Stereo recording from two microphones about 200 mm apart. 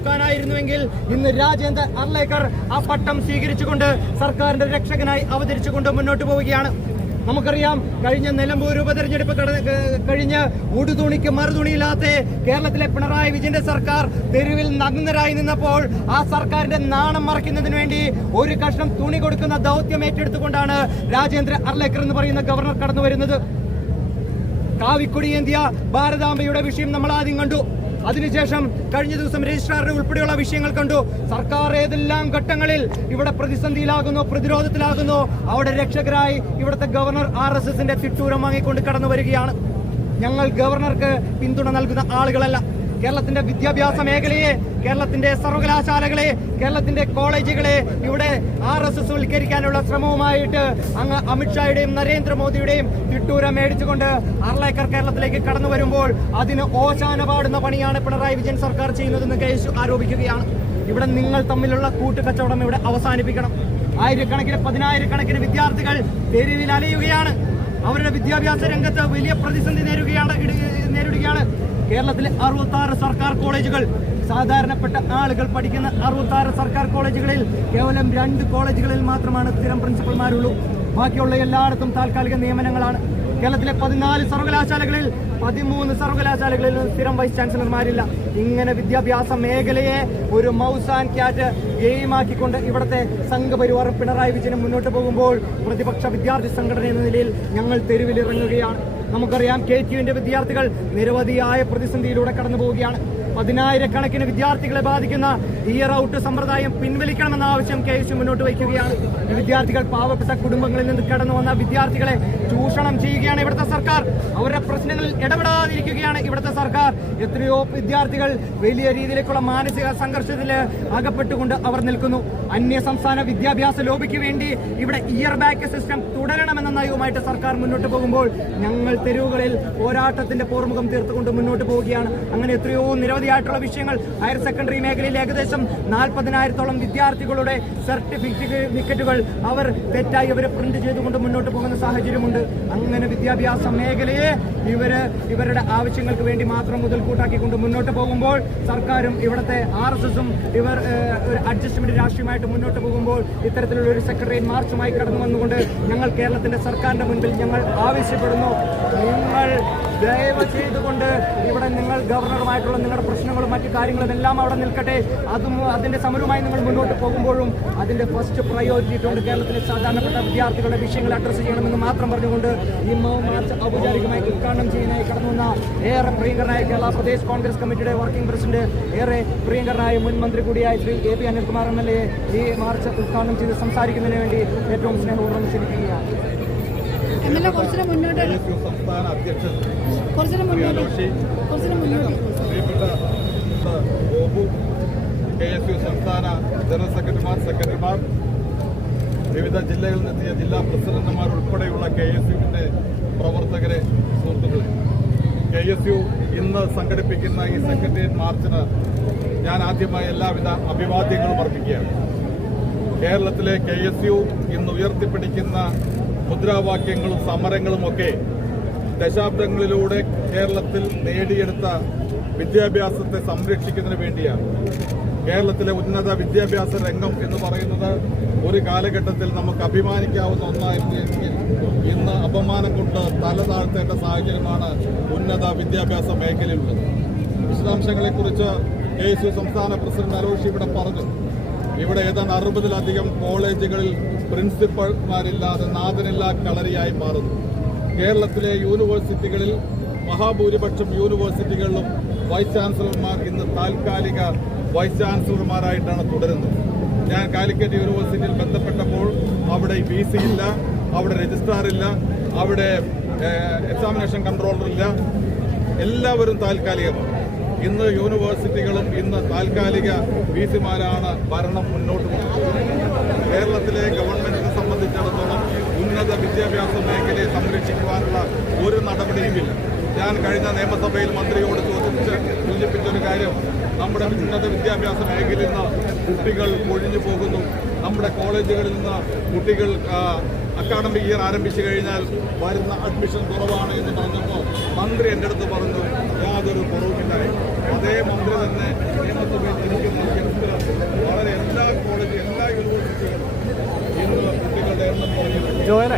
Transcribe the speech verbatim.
ായിരുന്നുവെങ്കിൽ ഇന്ന് രാജേന്ദ്ര അർലേക്കർ ആ പട്ടം സ്വീകരിച്ചുകൊണ്ട് സർക്കാരിന്റെ രക്ഷകനായി അവതരിച്ചുകൊണ്ട് മുന്നോട്ട് പോവുകയാണ്. നമുക്കറിയാം, കഴിഞ്ഞ നിലമ്പൂർ ഉപതെരഞ്ഞെടുപ്പ് കഴിഞ്ഞ് ഉടുതുണിക്ക് മറുതുണിയില്ലാത്ത കേരളത്തിലെ പിണറായി വിജയന്റെ സർക്കാർ തെരുവിൽ നഗ്നരായി നിന്നപ്പോൾ ആ സർക്കാരിന്റെ നാണം മറയ്ക്കുന്നതിന് വേണ്ടി ഒരു കഷ്ണം തുണി കൊടുക്കുന്ന ദൗത്യം ഏറ്റെടുത്തുകൊണ്ടാണ് രാജേന്ദ്ര അർലേക്കർ എന്ന് പറയുന്ന ഗവർണർ കടന്നു വരുന്നത്. കാവിക്കൊടിയേന്ത്യ ഭാരതാംബയുടെ വിഷയം നമ്മൾ ആദ്യം കണ്ടു. അതിനുശേഷം കഴിഞ്ഞ ദിവസം രജിസ്ട്രാറുടെ ഉൾപ്പെടെയുള്ള വിഷയങ്ങൾ കണ്ടു. സർക്കാർ ഏതെല്ലാം ഘട്ടങ്ങളിൽ ഇവിടെ പ്രതിസന്ധിയിലാകുന്നു, പ്രതിരോധത്തിലാകുന്നു, അവിടെ രക്ഷകരായി ഇവിടുത്തെ ഗവർണർ ആർ എസ് എസിന്റെ തിട്ടൂരം വാങ്ങിക്കൊണ്ട് കടന്നു വരികയാണ്. ഞങ്ങൾ ഗവർണർക്ക് പിന്തുണ നൽകുന്ന ആളുകളല്ല. കേരളത്തിന്റെ വിദ്യാഭ്യാസ മേഖലയെ, കേരളത്തിന്റെ സർവകലാശാലകളെ, കേരളത്തിന്റെ കോളേജുകളെ ഇവിടെ ആർ എസ് എസ് വൽക്കരിക്കാനുള്ള ശ്രമവുമായിട്ട് അങ്ങ് അമിത്ഷായുടെയും നരേന്ദ്രമോദിയുടെയും തിട്ടൂരം മേടിച്ചുകൊണ്ട് അർലേക്കർ കേരളത്തിലേക്ക് കടന്നു വരുമ്പോൾ അതിന് ഓശാന പാടുന്ന പണിയാണ് പിണറായി വിജയൻ സർക്കാർ ചെയ്യുന്നതെന്ന് കേസ് ആരോപിക്കുകയാണ്. ഇവിടെ നിങ്ങൾ തമ്മിലുള്ള കൂട്ടുകച്ചവടം ഇവിടെ അവസാനിപ്പിക്കണം. ആയിരക്കണക്കിന് പതിനായിരക്കണക്കിന് വിദ്യാർത്ഥികൾ തെരുവിൽ അലയുകയാണ്. അവരുടെ വിദ്യാഭ്യാസ രംഗത്ത് വലിയ പ്രതിസന്ധി നേരിടുകയാണ് നേരിടുകയാണ് കേരളത്തിലെ അറുപത്തി ആറ് സർക്കാർ കോളേജുകൾ, സാധാരണപ്പെട്ട ആളുകൾ പഠിക്കുന്ന അറുപത്തി ആറ് സർക്കാർ കോളേജുകളിൽ കേവലം രണ്ട് കോളേജുകളിൽ മാത്രമാണ് സ്ഥിരം പ്രിൻസിപ്പൽമാരുള്ളൂ. ബാക്കിയുള്ള എല്ലായിടത്തും താൽക്കാലിക നിയമനങ്ങളാണ്. കേരളത്തിലെ പതിനാല് സർവകലാശാലകളിൽ പതിമൂന്ന് സർവകലാശാലകളിൽ സ്ഥിരം വൈസ് ചാൻസലർമാരില്ല. ഇങ്ങനെ വിദ്യാഭ്യാസ മേഖലയെ ഒരു മൗസ് ആൻഡ് ക്യാറ്റ് ഗെയിമാക്കിക്കൊണ്ട് ഇവിടുത്തെ സംഘപരിവാറും പിണറായി വിജയനും മുന്നോട്ട് പോകുമ്പോൾ പ്രതിപക്ഷ വിദ്യാർത്ഥി സംഘടന എന്ന നിലയിൽ ഞങ്ങൾ തെരുവിലിറങ്ങുകയാണ്. നമുക്കറിയാം, കെ ടി യുവിന്റെ വിദ്യാർത്ഥികൾ നിരവധിയായ പ്രതിസന്ധിയിലൂടെ കടന്നു പോവുകയാണ്. പതിനായിരക്കണക്കിന് വിദ്യാർത്ഥികളെ ബാധിക്കുന്ന ഇയർ ഔട്ട് സമ്പ്രദായം പിൻവലിക്കണമെന്ന ആവശ്യം കെ എസ് യു മുന്നോട്ട് വയ്ക്കുകയാണ്. ഈ വിദ്യാർത്ഥികൾ പാവപ്പെട്ട കുടുംബങ്ങളിൽ നിന്ന് കടന്നു വന്ന വിദ്യാർത്ഥികളെ ചൂഷണം ചെയ്യുകയാണ് ഇവിടുത്തെ സർക്കാർ. അവരുടെ പ്രശ്നങ്ങളിൽ ഇടപെടാതിരിക്കുകയാണ് ഇവിടുത്തെ സർക്കാർ. എത്രയോ വിദ്യാർത്ഥികൾ വലിയ രീതിയിലേക്കുള്ള മാനസിക സംഘർഷത്തിൽ അകപ്പെട്ടുകൊണ്ട് അവർ നിൽക്കുന്നു. അന്യ സംസ്ഥാന വിദ്യാഭ്യാസ ലോബിക്ക് വേണ്ടി ഇവിടെ ഇയർ ബാക്ക് സിസ്റ്റം തുടരണമെന്ന നയവുമായിട്ട് സർക്കാർ മുന്നോട്ട് പോകുമ്പോൾ ഞങ്ങൾ തെരുവുകളിൽ പോരാട്ടത്തിന്റെ പോർമുഖം തീർത്തുകൊണ്ട് മുന്നോട്ട് പോവുകയാണ്. അങ്ങനെ എത്രയോ നിരവധിയായിട്ടുള്ള വിഷയങ്ങൾ. ഹയർ സെക്കൻഡറി മേഖലയിൽ ഏകദേശം നാൽപ്പതിനായിരത്തോളം വിദ്യാർത്ഥികളുടെ സർട്ടിഫിക്കറ്റുകൾ അവർ തെറ്റായി അവരെ പ്രിന്റ് ചെയ്തുകൊണ്ട് മുന്നോട്ട് പോകുന്ന സാഹചര്യമുണ്ട്. അങ്ങനെ വിദ്യാഭ്യാസ മേഖലയെ ഇവര് ഇവരുടെ ആവശ്യങ്ങൾക്ക് വേണ്ടി മാത്രം മുതൽക്കൂട്ടാക്കിക്കൊണ്ട് മുന്നോട്ട് പോകുമ്പോൾ സർക്കാരും ഇവിടുത്തെ ആർ എസ് എസും ഇവർ ഒരു അഡ്ജസ്റ്റ്മെന്റ് രാഷ്ട്രീയമായിട്ട് മുന്നോട്ട് പോകുമ്പോൾ ഇത്തരത്തിലുള്ള ഒരു സെക്രട്ടേറിയറ്റ് മാർച്ചുമായി കടന്നു വന്നുകൊണ്ട് ഞങ്ങൾ കേരളത്തിന്റെ സർക്കാരിന്റെ മുൻപിൽ ഞങ്ങൾ ആവശ്യപ്പെടുന്നു, നിങ്ങൾ ദയവ് ചെയ്തുകൊണ്ട് ഇവിടെ നിങ്ങൾ ഗവർണറുമായിട്ടുള്ള നിങ്ങളുടെ പ്രശ്നങ്ങളും മറ്റു കാര്യങ്ങളും എല്ലാം അവിടെ നിൽക്കട്ടെ. അതും അതിൻ്റെ സമരവുമായി നിങ്ങൾ മുന്നോട്ട് പോകുമ്പോഴും അതിൻ്റെ ഫസ്റ്റ് പ്രയോറിറ്റി ഇട്ടുകൊണ്ട് കേരളത്തിലെ സാധാരണപ്പെട്ട വിദ്യാർത്ഥികളുടെ വിഷയങ്ങൾ അഡ്രസ്സ് ചെയ്യണമെന്ന് മാത്രം പറഞ്ഞുകൊണ്ട് ഈ മാർച്ച് ഔപചാരികമായി ഉദ്ഘാടനം ചെയ്യാനായി കടന്നു വന്ന ഏറെ പ്രിയങ്കരനായ കേരള പ്രദേശ് കോൺഗ്രസ് കമ്മിറ്റിയുടെ വർക്കിംഗ് പ്രസിഡന്റ്, ഏറെ പ്രിയങ്കരനായ മുൻ മന്ത്രി കൂടിയായ Shri A P Anilkumar M L A ഈ മാർച്ച് ഉദ്ഘാടനം ചെയ്ത് സംസാരിക്കുന്നതിന് വേണ്ടി ഏറ്റവും സ്നേഹപൂർവ്വം ക്ഷണിക്കുകയാണ്. സംസ്ഥാന അധ്യക്ഷൻ കെ എസ് യു സംസ്ഥാന ജനറൽ സെക്രട്ടറിമാർ സെക്രട്ടറിമാർ വിവിധ ജില്ലകളിൽ നിന്നെത്തിയ ജില്ലാ പ്രസിഡന്റുമാർ ഉൾപ്പെടെയുള്ള കെ എസ് യുവിൻ്റെ പ്രവർത്തകരെ, സുഹൃത്തുക്കളെ, കെ എസ് യു ഇന്ന് സംഘടിപ്പിക്കുന്ന ഈ സെക്രട്ടേറിയറ്റ് മാർച്ചിന് ഞാൻ ആദ്യമായി എല്ലാവിധ അഭിവാദ്യങ്ങളും അർപ്പിക്കുകയാണ്. കേരളത്തിലെ കെ എസ് യു ഇന്ന് ഉയർത്തിപ്പിടിക്കുന്ന മുദ്രാവാക്യങ്ങളും സമരങ്ങളുമൊക്കെ ദശാബ്ദങ്ങളിലൂടെ കേരളത്തിൽ നേടിയെടുത്ത വിദ്യാഭ്യാസത്തെ സംരക്ഷിക്കുന്നതിന് വേണ്ടിയാണ്. കേരളത്തിലെ ഉന്നത വിദ്യാഭ്യാസ രംഗം എന്ന് പറയുന്നത് ഒരു കാലഘട്ടത്തിൽ നമുക്ക് അഭിമാനിക്കാവുന്ന ഒന്നായിരുന്നു എങ്കിൽ ഇന്ന് അപമാനം കൊണ്ട് തല താഴ്ത്തേണ്ട സാഹചര്യമാണ് ഉന്നത വിദ്യാഭ്യാസ മേഖലയിലുള്ളത്. വിശദാംശങ്ങളെക്കുറിച്ച് കെ എസ് യു സംസ്ഥാന പ്രസിഡന്റ് അരോഷി ഇവിടെ പറഞ്ഞു. ഇവിടെ ഏതാണ്ട് അറുപതിലധികം കോളേജുകളിൽ പ്രിൻസിപ്പൽമാരില്ലാതെ നാഥനില്ലാ കളരിയായി മാറുന്നു. കേരളത്തിലെ യൂണിവേഴ്സിറ്റികളിൽ മഹാഭൂരിപക്ഷം യൂണിവേഴ്സിറ്റികളിലും വൈസ് ചാൻസലർമാർ ഇന്ന് താൽക്കാലിക വൈസ് ചാൻസലർമാരായിട്ടാണ് തുടരുന്നത്. ഞാൻ കാലിക്കറ്റ് യൂണിവേഴ്സിറ്റിയിൽ ബന്ധപ്പെട്ടപ്പോൾ അവിടെ ബി സി ഇല്ല, അവിടെ രജിസ്ട്രാർ ഇല്ല, അവിടെ എക്സാമിനേഷൻ കൺട്രോളർ ഇല്ല, എല്ലാവരും താൽക്കാലികമാണ്. ഇന്ന് യൂണിവേഴ്സിറ്റികളും ഇന്ന് താൽക്കാലിക വി സിമാരാണ് ഭരണം മുന്നോട്ട് പോകുന്നത്. കേരളത്തിലെ ഗവൺമെന്റിനെ സംബന്ധിച്ചിടത്തോളം ഉന്നത വിദ്യാഭ്യാസ മേഖലയെ സംരക്ഷിക്കുവാനുള്ള ഒരു നടപടിയുമില്ല. ഞാൻ കഴിഞ്ഞ നിയമസഭയിൽ മന്ത്രിയോട് ചോദിച്ച് സൂചിപ്പിച്ചൊരു കാര്യം, നമ്മുടെ ഉന്നത വിദ്യാഭ്യാസ മേഖലയിൽ നിന്ന് കുട്ടികൾ ഒഴിഞ്ഞു പോകുന്നു. നമ്മുടെ കോളേജുകളിൽ നിന്ന് കുട്ടികൾ അക്കാഡമിക് ഇയർ ആരംഭിച്ചു കഴിഞ്ഞാൽ വരുന്ന അഡ്മിഷൻ കുറവാണ് എന്ന് പറഞ്ഞപ്പോൾ മന്ത്രി എൻ്റെ അടുത്ത് പറഞ്ഞു യാതൊരു കുറവുമില്ലായി. അതേ മന്ത്രി തന്നെ നിയമസഭയിൽ ഇരിക്കുന്ന വളരെ എല്ലാ കോളേജ് എല്ലാ യൂണിവേഴ്സിറ്റികളും ഇന്ന് കുട്ടികളുടെ എണ്ണം കുറഞ്ഞു.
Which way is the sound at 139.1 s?
5° left (ahead or behind).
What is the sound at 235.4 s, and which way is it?
Speech, 30° right (ahead or behind).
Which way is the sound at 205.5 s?
10° right (ahead or behind).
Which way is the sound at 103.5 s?
5° left (ahead or behind).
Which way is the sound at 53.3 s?
5° left (ahead or behind).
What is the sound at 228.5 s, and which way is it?
Speech, 10° right (ahead or behind).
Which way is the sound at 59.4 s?
Centre (ahead or behind).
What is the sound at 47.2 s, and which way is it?
Speech, centre (ahead or behind).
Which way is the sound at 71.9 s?
5° left (ahead or behind).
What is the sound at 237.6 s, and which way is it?
Speech, 25° right (ahead or behind).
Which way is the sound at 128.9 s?
10° left (ahead or behind).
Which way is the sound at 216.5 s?
5° right (ahead or behind).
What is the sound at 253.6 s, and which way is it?
Speech, 10° right (ahead or behind).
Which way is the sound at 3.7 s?
5° left (ahead or behind).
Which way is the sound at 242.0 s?
25° right (ahead or behind).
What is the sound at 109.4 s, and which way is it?
Speech, 5° left (ahead or behind).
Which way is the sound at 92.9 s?
15° left (ahead or behind).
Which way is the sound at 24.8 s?
5° left (ahead or behind).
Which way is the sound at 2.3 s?
10° right (ahead or behind).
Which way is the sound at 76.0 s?
10° right (ahead or behind).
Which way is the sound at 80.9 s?
10° right (ahead or behind).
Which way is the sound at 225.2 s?
10° right (ahead or behind).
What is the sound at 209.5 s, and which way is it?
Speech, 10° right (ahead or behind).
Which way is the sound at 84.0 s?
5° right (ahead or behind).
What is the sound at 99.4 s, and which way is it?
Speech, 5° left (ahead or behind).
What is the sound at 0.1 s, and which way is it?
A man's voice, 30° right (ahead or behind).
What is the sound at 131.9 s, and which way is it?
Speech, 10° left (ahead or behind).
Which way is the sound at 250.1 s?
30° right (ahead or behind).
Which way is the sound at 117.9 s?
10° left (ahead or behind).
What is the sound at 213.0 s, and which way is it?
Speech, 10° right (ahead or behind).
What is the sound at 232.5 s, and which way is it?
Speech, 25° right (ahead or behind).